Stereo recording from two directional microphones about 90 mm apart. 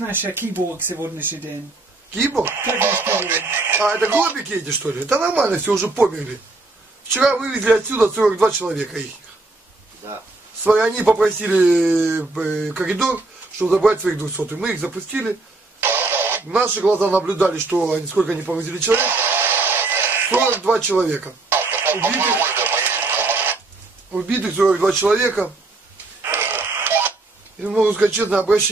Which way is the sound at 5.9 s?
5° right (ahead or behind).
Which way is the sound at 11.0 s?
10° right (ahead or behind).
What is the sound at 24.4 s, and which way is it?
Speech, 15° right (ahead or behind).